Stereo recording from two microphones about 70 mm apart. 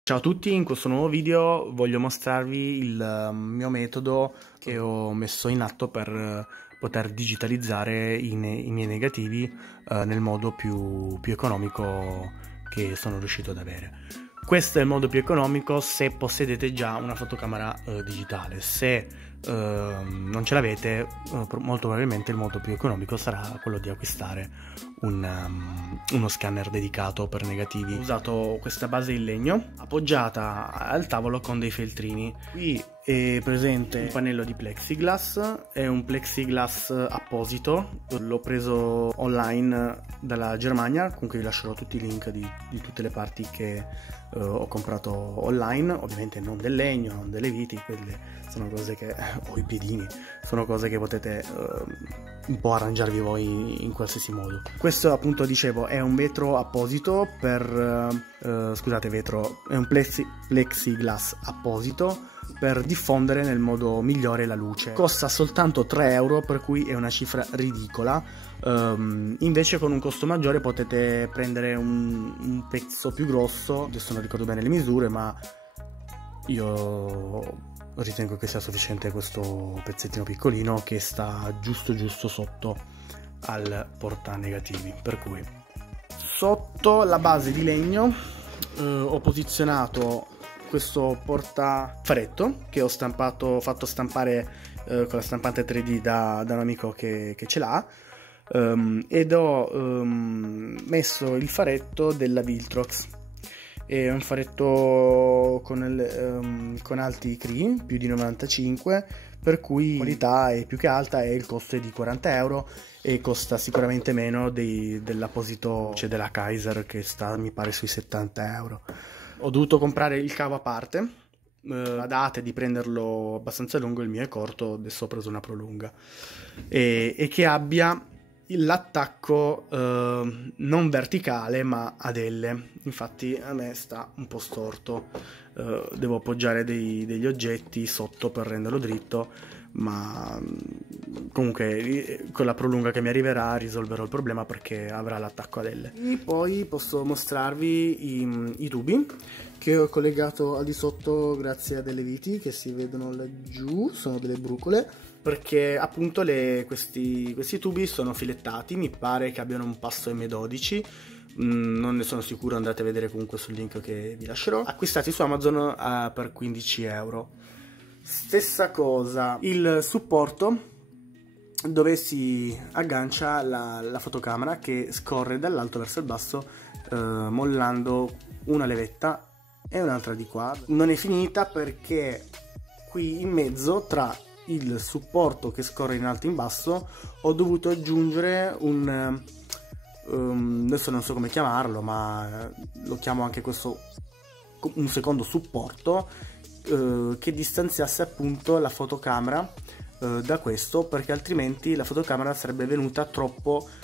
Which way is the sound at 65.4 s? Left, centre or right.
Right.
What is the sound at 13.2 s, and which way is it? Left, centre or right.
Speech, right.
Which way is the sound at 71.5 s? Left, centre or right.
Right.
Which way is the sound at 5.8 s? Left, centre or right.
Right.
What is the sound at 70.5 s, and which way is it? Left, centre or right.
Speech, right.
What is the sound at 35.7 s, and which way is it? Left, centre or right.
Speech, right.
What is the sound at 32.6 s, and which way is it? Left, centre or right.
Speech, right.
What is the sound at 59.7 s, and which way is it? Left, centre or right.
Speech, right.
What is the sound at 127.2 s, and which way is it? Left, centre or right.
Speech, right.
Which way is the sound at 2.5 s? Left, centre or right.
Right.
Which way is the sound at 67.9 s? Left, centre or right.
Right.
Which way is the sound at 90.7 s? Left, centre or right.
Right.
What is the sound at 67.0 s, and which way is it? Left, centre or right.
Speech, right.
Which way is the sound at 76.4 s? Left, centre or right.
Right.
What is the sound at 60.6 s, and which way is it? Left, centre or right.
Speech, right.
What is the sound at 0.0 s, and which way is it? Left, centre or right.
Speech, centre.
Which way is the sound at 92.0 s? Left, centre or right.
Centre.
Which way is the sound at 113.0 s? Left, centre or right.
Right.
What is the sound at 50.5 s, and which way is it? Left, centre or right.
Speech, right.